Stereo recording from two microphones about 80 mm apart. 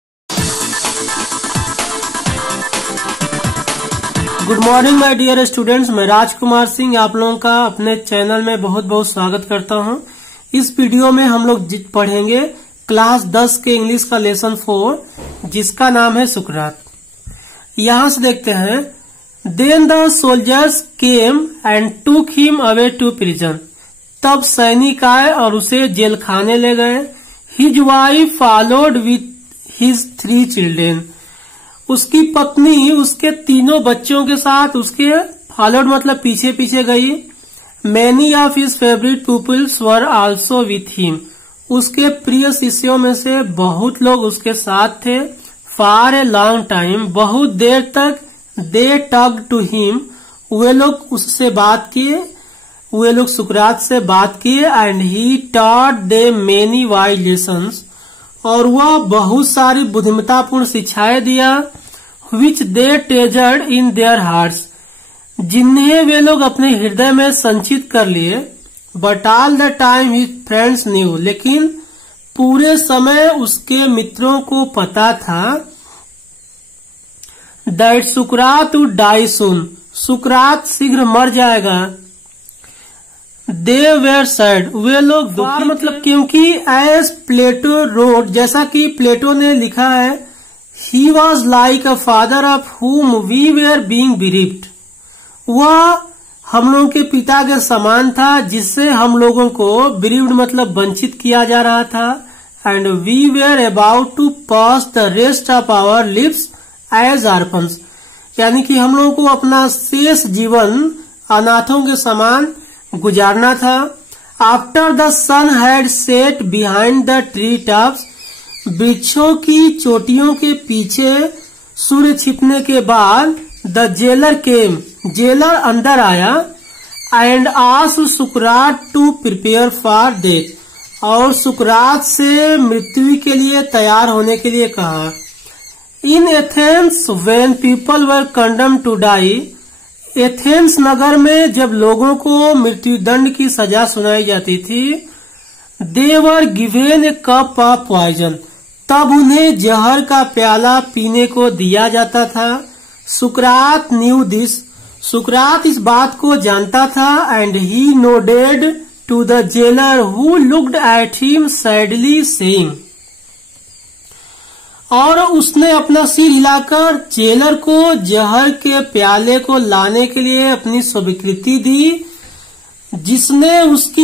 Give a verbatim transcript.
Good morning my dear students, मैं राजकुमार सिंह आप लोगों का अपने चैनल में बहुत बहुत स्वागत करता हूं। इस वीडियो में हम लोग पढ़ेंगे क्लास दस के इंग्लिश का लेसन फोर, जिसका नाम है सुकरात। यहां से देखते हैं, then the soldiers came and टूक हिम अवे टू प्रिजन। तब सैनिक आए और उसे जेल खाने ले गए। His wife followed with his three children. उसकी पत्नी उसके तीनों बच्चों के साथ उसके फॉलोड मतलब पीछे पीछे गई। Many of his favourite peoples were also with him. उसके प्रिय शिष्यों में से बहुत लोग उसके साथ थे। फॉर ए लॉन्ग टाइम, बहुत देर तक, दे टॉक्ड टू हिम, वे लोग उससे बात किए, वे लोग सुकरात से बात किए। And he taught they many wise lessons, और वह बहुत सारी बुद्धिमतापूर्ण शिक्षाएं दिया। विच दे ट्रेजर्ड इन देयर हार्ट्स, जिन्हें वे लोग अपने हृदय में संचित कर लिए। But all the time his friends new, लेकिन पूरे समय उसके मित्रों को पता था दैट सुकरात वुड डाई सून, सुकरात शीघ्र मर जाएगा। दे वेर सैड, वे लोग दुखी मतलब क्योंकि एज प्लेटो रोड, जैसा कि प्लेटो ने लिखा है, he was like a father of whom we were being बिरीव्ड। वह हम लोगों के पिता के समान था, जिससे हम लोगों को बिरीव्ड मतलब वंचित किया जा रहा था। And we were about to pass the rest of our lives as orphans, यानी कि हम लोगों को अपना शेष जीवन अनाथों के समान गुजारना था। After the sun had set behind the tree tops, वृक्षों की चोटियों के पीछे सूर्य छिपने के बाद, द जेलर केम, जेलर अंदर आया। And asked Sukrat to prepare for death, और सुकरात से मृत्यु के लिए तैयार होने के लिए कहा। In Athens when people were condemned to die, Athens नगर में जब लोगों को मृत्यु दंड की सजा सुनाई जाती थी, दे वर given a cup of poison, तब उन्हें जहर का प्याला पीने को दिया जाता था। सुकरात न्यू दिस, सुकरात इस बात को जानता था। And he nodded to the jailer who looked at him sadly saying, और उसने अपना सिर हिलाकर जेलर को जहर के प्याले को लाने के लिए अपनी स्वीकृति दी, जिसने उसकी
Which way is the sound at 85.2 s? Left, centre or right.
Left.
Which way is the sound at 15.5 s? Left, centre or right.
Left.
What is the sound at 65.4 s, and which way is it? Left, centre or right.
Speech, left.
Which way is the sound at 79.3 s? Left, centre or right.
Left.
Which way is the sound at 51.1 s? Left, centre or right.
Left.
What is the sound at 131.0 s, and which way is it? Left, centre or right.
Speech, left.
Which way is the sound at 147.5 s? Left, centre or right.
Left.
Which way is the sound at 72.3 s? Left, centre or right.
Left.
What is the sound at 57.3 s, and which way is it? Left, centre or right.
Speech, left.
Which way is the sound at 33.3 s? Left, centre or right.
Left.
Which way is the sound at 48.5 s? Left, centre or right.
Left.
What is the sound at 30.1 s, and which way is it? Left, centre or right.
Speech, left.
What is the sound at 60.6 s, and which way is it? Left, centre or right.
Speech, left.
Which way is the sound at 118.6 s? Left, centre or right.
Left.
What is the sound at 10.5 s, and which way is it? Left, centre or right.
Speech, left.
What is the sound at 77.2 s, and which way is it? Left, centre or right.
Speech, left.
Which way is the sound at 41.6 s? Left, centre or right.
Left.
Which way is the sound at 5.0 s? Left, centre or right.
Left.